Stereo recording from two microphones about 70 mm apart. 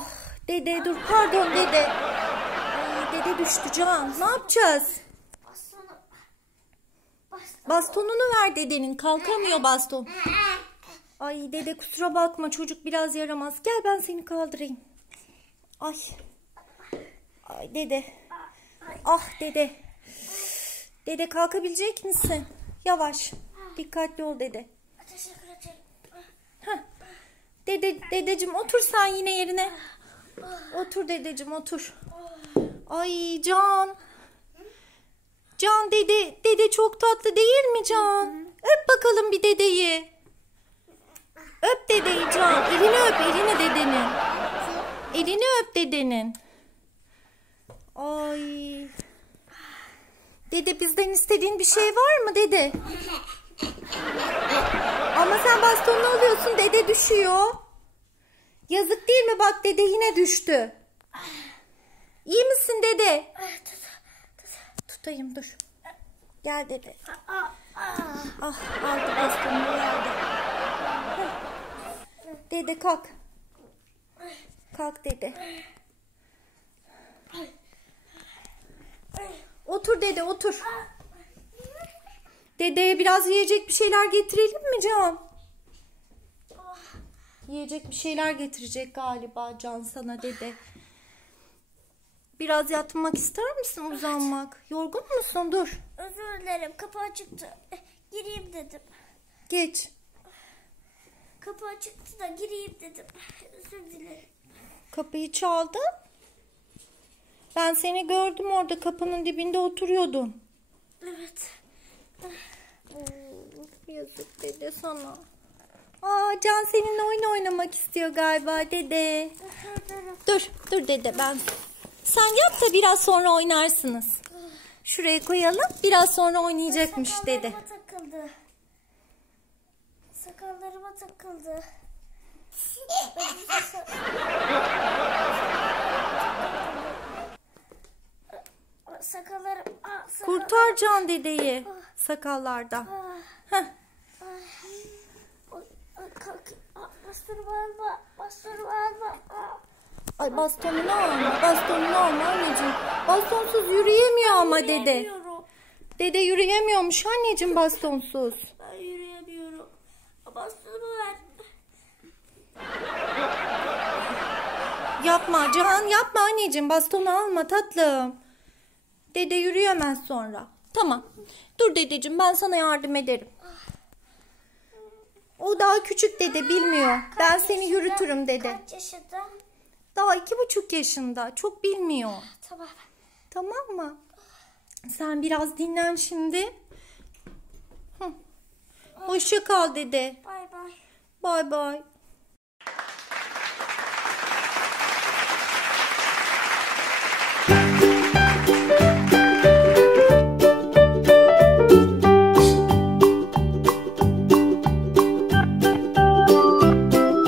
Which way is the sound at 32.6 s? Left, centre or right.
Left.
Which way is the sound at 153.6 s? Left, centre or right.
Left.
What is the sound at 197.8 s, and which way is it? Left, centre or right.
Music, centre.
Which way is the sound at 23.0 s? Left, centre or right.
Left.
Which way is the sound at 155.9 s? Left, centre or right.
Centre.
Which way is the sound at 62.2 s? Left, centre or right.
Centre.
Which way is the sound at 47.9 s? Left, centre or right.
Centre.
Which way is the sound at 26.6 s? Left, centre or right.
Centre.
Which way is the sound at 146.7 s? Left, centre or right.
Right.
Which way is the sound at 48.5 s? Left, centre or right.
Left.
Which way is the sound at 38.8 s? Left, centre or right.
Centre.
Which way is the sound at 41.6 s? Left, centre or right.
Centre.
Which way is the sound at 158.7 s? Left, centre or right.
Left.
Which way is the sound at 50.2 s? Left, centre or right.
Left.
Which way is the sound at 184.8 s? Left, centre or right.
Centre.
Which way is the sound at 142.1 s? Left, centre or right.
Centre.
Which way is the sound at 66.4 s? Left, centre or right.
Left.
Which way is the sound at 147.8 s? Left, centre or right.
Centre.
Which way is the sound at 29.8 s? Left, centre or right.
Left.